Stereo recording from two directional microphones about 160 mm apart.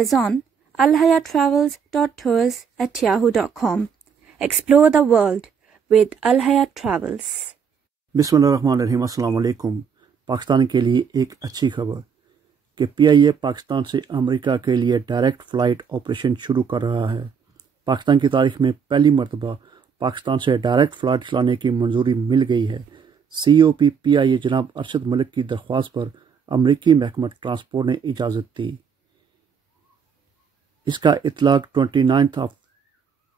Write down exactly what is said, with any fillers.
is on alhayatravels dot tours at yahoo dot com. Explore the world with Al Hayat Travels. बिस्मिल्लाहिर्रहमानिर्रहीम, अस्सलाम वालेकुम। पाकिस्तान के लिए एक अच्छी खबर कि पी आई ए पाकिस्तान से अमेरिका के लिए डायरेक्ट फ़्लाइट ऑपरेशन शुरू कर रहा है। पाकिस्तान की तारीख में पहली मरतबा पाकिस्तान से डायरेक्ट फ़्लाइट चलाने की मंजूरी मिल गई है। सी ओ पी पी आई ए जनाब अरशद मलिक की दरख्वास्त पर अमरीकी महकमा ट्रांसपोर्ट ने इजाज़त दी। इसका इतलाक ट्वेंटी नाइन्थ ऑफ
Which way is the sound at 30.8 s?
30° right (ahead or behind).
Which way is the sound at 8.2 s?
20° right (ahead or behind).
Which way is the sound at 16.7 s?
30° right (ahead or behind).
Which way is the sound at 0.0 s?
Centre (ahead or behind).